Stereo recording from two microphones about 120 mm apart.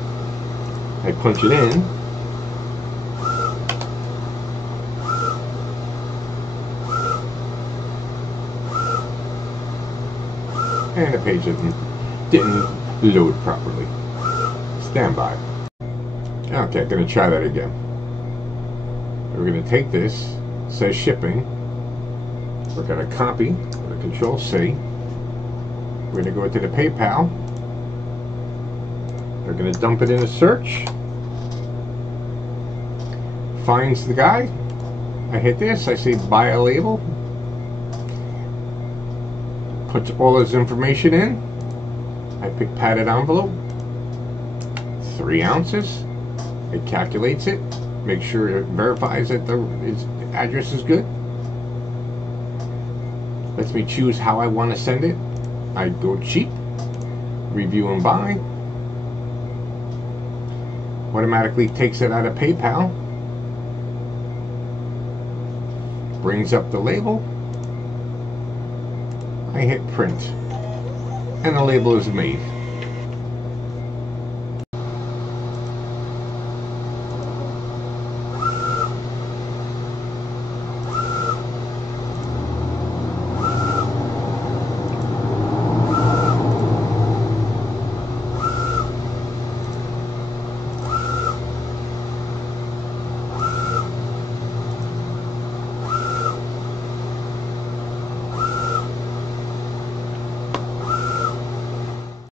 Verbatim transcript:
I punch it in. And the page didn't, didn't load properly. Stand by. Okay, I'm going to try that again. We're going to take this, it says shipping. We're going to copy with Control C. We're going to go to the PayPal. We're going to dump it in a search. Finds the guy. I hit this. I say buy a label. Puts all his information in. I pick padded envelope. Three ounces. It calculates it. Make sure it verifies that the his address is good. Lets me choose how I want to send it. I go cheap. Review and buy. Automatically takes it out of PayPal. Brings up the label. I hit print. And the label is made.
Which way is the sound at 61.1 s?
20° right (ahead or behind).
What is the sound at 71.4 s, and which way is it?
Speech, 15° right (ahead or behind).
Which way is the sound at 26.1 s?
20° right (ahead or behind).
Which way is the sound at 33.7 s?
20° right (ahead or behind).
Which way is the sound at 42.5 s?
15° right (ahead or behind).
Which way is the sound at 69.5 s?
20° right (ahead or behind).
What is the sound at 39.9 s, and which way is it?
Speech, 20° right (ahead or behind).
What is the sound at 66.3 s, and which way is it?
Speech, 15° right (ahead or behind).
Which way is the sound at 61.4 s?
20° right (ahead or behind).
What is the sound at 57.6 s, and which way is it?
A man's voice, 20° right (ahead or behind).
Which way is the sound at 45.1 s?
15° right (ahead or behind).